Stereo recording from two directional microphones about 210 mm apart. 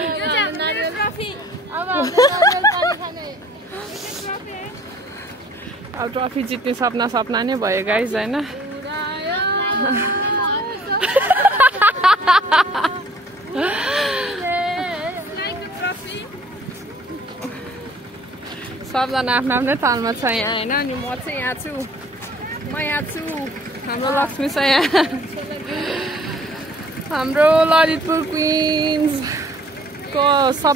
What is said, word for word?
यो चाहिँ हाम्रो ट्रफी अब हामीले नरियल पानी खाने ट्रफी है अब ट्रफी जित्ने सपना सपना नै भयो गाइज हैन सबजना आफ्नो आफ्नो तालमा छ यहाँ हैन अनि म चाहिँ यहाँ छु म यहाँ छु हाम्रो लक्ष्मी छ यहाँ हाम्रो ललितपुर क्वीन्स को सब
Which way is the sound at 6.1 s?
25° right (ahead or behind).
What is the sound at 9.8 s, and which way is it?
Speech, 10° right (ahead or behind).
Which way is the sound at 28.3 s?
15° right (ahead or behind).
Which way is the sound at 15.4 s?
55° left (ahead or behind).